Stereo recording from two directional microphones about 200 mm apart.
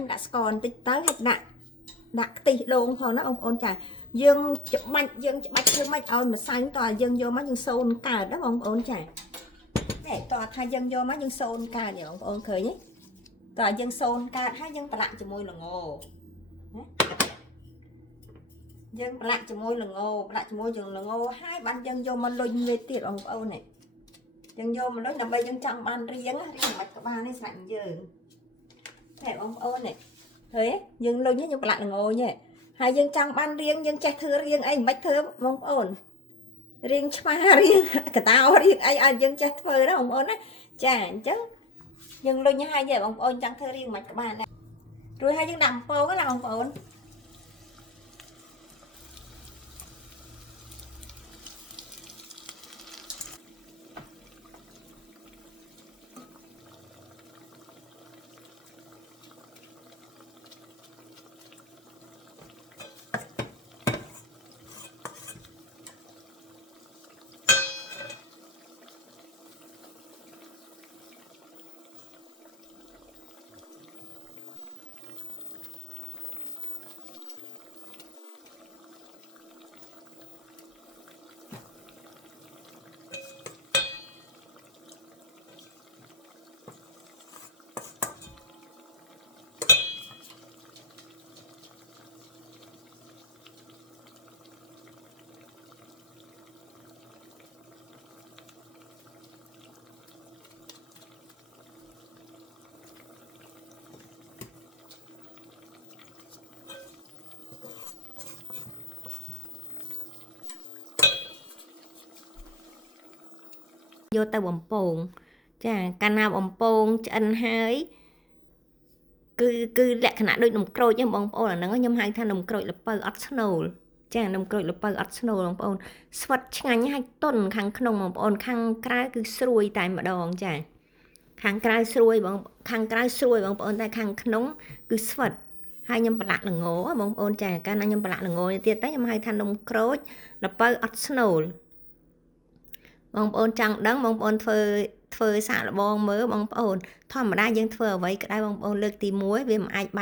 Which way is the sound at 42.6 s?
30° left (ahead or behind).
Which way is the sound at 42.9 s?
30° left (ahead or behind).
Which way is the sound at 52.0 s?
Centre (ahead or behind).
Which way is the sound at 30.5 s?
25° left (ahead or behind).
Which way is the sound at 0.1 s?
25° left (ahead or behind).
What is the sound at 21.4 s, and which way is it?
A woman's voice, 30° left (ahead or behind).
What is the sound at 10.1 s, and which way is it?
A woman's voice, 30° left (ahead or behind).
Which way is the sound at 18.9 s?
25° left (ahead or behind).